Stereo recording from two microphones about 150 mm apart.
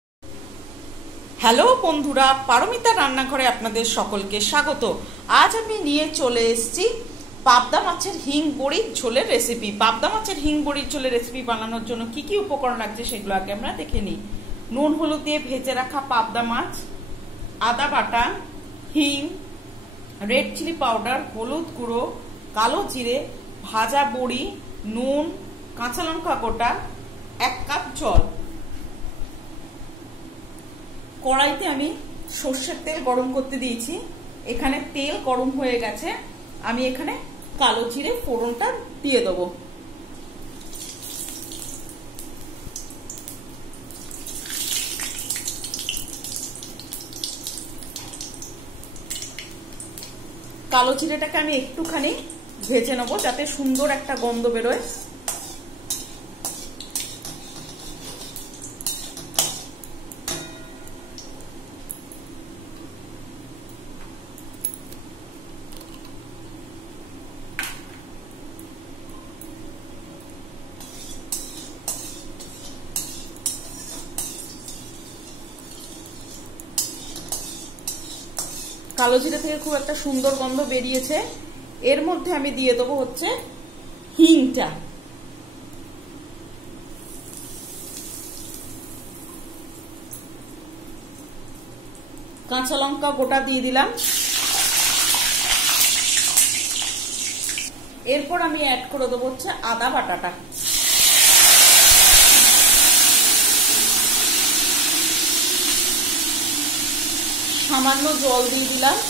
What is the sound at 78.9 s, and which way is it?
A woman's voice, 25° right (ahead or behind).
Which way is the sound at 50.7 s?
30° right (ahead or behind).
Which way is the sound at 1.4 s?
10° right (ahead or behind).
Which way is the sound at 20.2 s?
10° right (ahead or behind).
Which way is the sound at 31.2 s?
40° right (ahead or behind).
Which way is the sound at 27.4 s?
Centre (ahead or behind).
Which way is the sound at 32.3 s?
25° right (ahead or behind).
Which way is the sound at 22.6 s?
15° right (ahead or behind).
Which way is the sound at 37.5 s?
35° right (ahead or behind).